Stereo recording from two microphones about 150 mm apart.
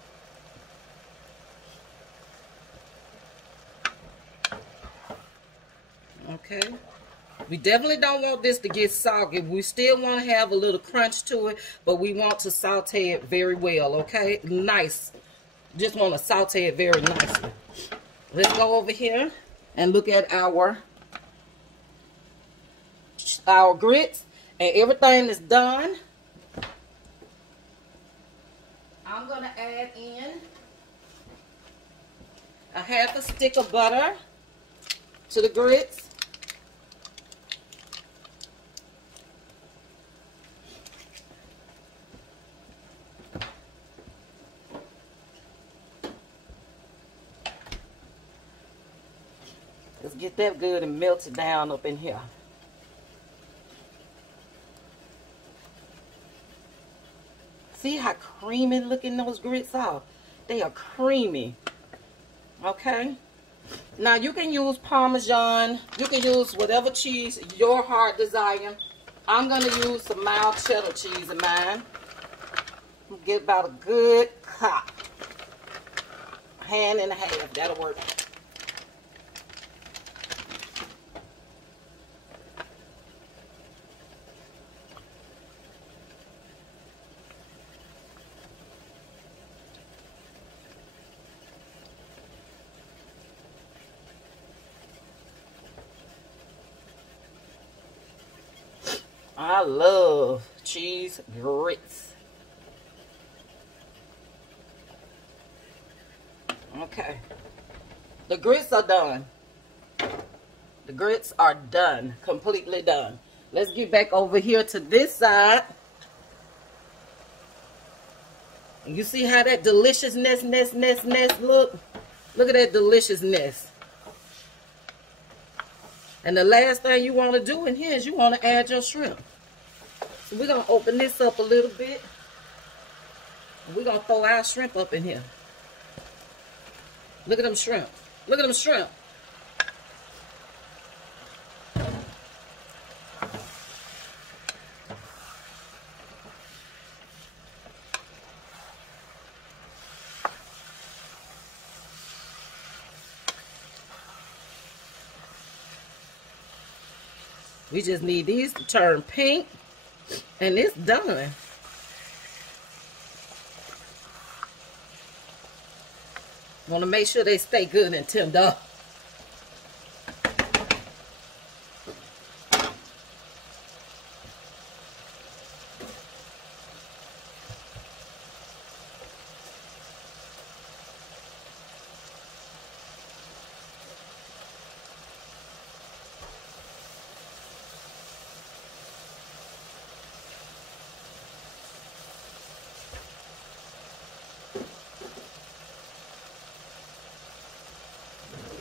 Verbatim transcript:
Okay. We definitely don't want this to get soggy. We still want to have a little crunch to it, but we want to saute it very well, okay? Nice. Just want to saute it very nicely. Let's go over here and look at our, our grits. And everything is done. I'm going to add in a half a stick of butter to the grits. Let's get that good and melt it down up in here. See how creamy looking those grits are? They are creamy. Okay? Now you can use Parmesan. You can use whatever cheese your heart desires. I'm going to use some mild cheddar cheese in mine. Get about a good cup. Hand and a half. That'll work. I love cheese grits. Okay. The grits are done. The grits are done. Completely done. Let's get back over here to this side. And you see how that deliciousness, ness, ness, ness look? Look at that deliciousness. And the last thing you want to do in here is you want to add your shrimp. So we're going to open this up a little bit. And we're going to throw our shrimp up in here. Look at them shrimp. Look at them shrimp. We just need these to turn pink, and it's done. Want to make sure they stay good and tender.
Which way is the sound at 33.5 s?
40° right (ahead or behind).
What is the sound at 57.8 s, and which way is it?
Speech, 10° right (ahead or behind).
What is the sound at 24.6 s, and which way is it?
Speech, 40° right (ahead or behind).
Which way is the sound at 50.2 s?
15° right (ahead or behind).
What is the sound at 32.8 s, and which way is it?
Speech, 90° right.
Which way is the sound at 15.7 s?
50° left (ahead or behind).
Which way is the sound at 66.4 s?
45° right (ahead or behind).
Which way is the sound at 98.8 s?
Centre (ahead or behind).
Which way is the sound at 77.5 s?
50° right (ahead or behind).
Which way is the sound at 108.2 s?
30° right (ahead or behind).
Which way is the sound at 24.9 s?
20° right (ahead or behind).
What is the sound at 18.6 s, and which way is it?
Speech, 65° left (ahead or behind).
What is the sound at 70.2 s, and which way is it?
Speech, 25° right (ahead or behind).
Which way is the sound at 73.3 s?
20° right (ahead or behind).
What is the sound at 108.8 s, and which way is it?
A woman's voice, 15° right (ahead or behind).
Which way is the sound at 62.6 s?
10° right (ahead or behind).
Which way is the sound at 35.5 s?
25° right (ahead or behind).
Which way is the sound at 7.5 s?
90° left.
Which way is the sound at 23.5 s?
25° right (ahead or behind).